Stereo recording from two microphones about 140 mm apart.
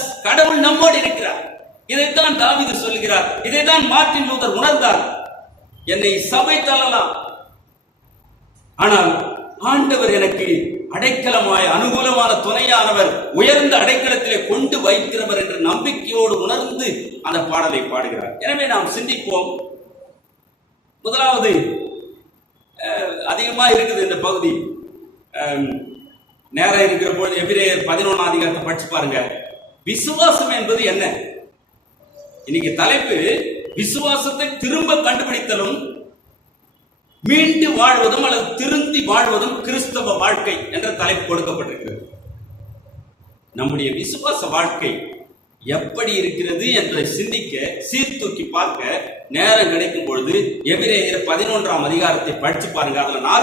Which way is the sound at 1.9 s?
10° left (ahead or behind).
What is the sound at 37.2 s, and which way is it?
A man's voice, 10° left (ahead or behind).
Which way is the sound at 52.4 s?
15° left (ahead or behind).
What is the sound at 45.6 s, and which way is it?
A man's voice, 10° left (ahead or behind).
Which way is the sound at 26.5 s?
15° left (ahead or behind).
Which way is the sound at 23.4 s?
10° left (ahead or behind).